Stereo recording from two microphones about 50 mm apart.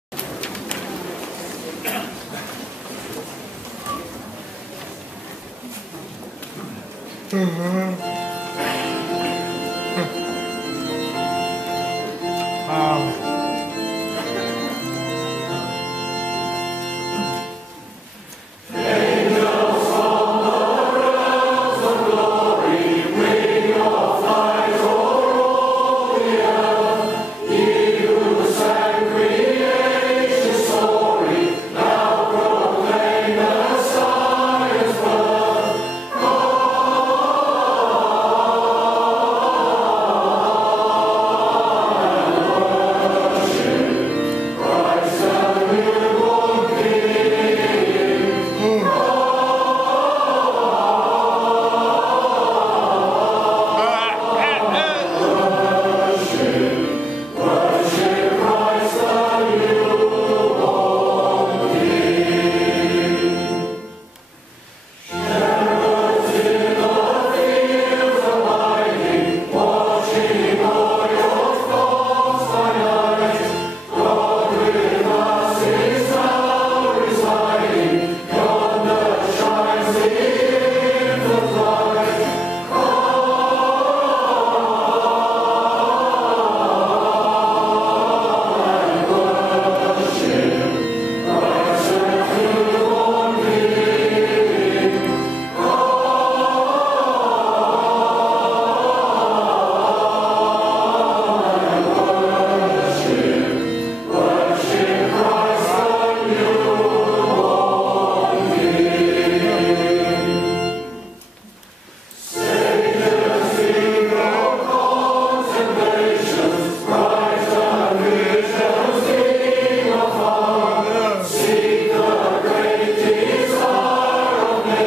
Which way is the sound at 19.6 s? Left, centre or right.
Centre.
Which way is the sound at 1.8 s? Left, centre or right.
Centre.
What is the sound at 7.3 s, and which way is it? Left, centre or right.
Speech, right.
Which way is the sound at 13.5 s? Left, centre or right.
Left.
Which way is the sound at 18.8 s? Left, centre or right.
Centre.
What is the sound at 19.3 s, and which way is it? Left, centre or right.
Choir, centre.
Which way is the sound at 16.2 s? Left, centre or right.
Centre.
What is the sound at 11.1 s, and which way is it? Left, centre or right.
Organ, centre.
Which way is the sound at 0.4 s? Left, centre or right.
Centre.